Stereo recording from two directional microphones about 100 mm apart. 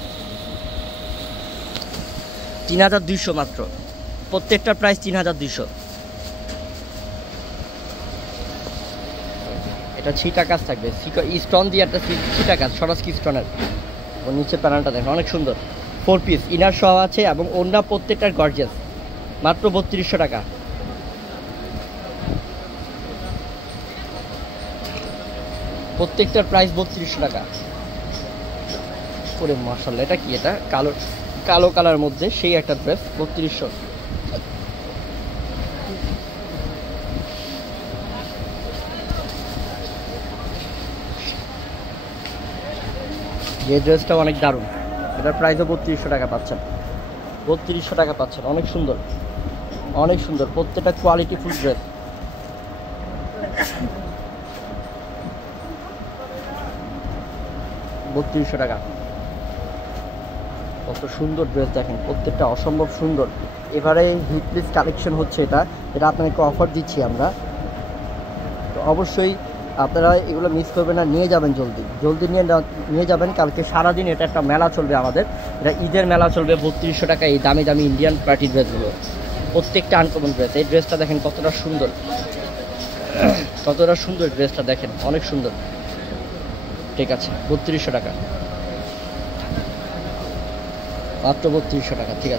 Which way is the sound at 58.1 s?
30° left (ahead or behind).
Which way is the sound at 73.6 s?
20° left (ahead or behind).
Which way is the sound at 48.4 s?
60° left (ahead or behind).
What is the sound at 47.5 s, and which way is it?
Speech, 40° left (ahead or behind).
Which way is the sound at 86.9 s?
10° right (ahead or behind).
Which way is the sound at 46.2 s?
30° left (ahead or behind).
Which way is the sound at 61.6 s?
35° left (ahead or behind).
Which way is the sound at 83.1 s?
15° right (ahead or behind).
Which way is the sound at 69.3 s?
40° left (ahead or behind).